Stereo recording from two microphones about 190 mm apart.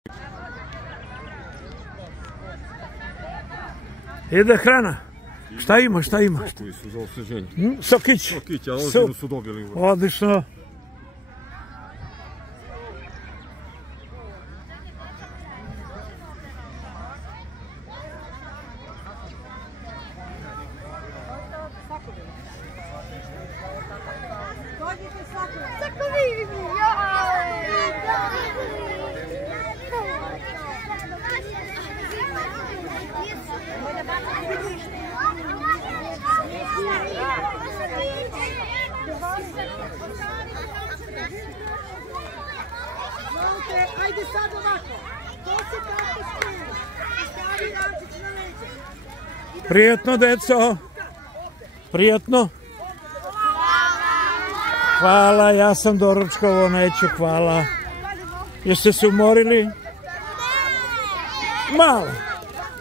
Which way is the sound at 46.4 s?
65° right (ahead or behind).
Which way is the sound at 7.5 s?
15° left (ahead or behind).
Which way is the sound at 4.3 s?
10° left (ahead or behind).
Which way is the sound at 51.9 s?
25° left (ahead or behind).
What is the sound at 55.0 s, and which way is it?
Speech, 25° left (ahead or behind).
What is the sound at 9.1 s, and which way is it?
Speech, centre (ahead or behind).